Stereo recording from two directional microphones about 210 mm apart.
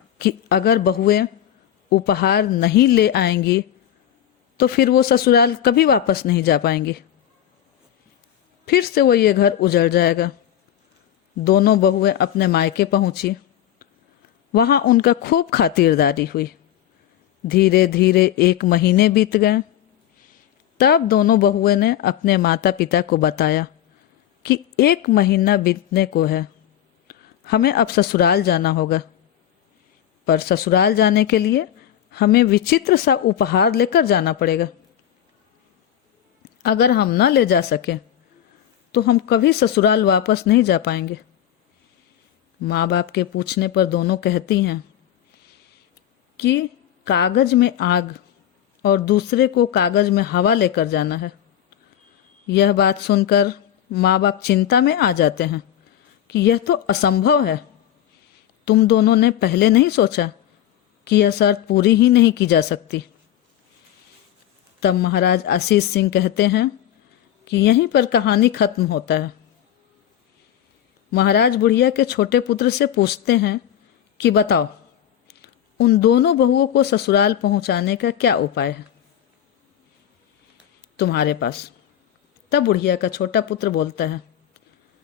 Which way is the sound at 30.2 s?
45° left (ahead or behind).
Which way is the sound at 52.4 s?
50° left (ahead or behind).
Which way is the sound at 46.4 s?
50° left (ahead or behind).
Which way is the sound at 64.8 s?
50° left (ahead or behind).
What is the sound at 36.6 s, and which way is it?
A woman's voice, 50° left (ahead or behind).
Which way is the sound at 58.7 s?
50° left (ahead or behind).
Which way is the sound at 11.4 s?
45° left (ahead or behind).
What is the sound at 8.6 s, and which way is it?
Speech, 50° left (ahead or behind).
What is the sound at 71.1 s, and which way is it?
Speech, 50° left (ahead or behind).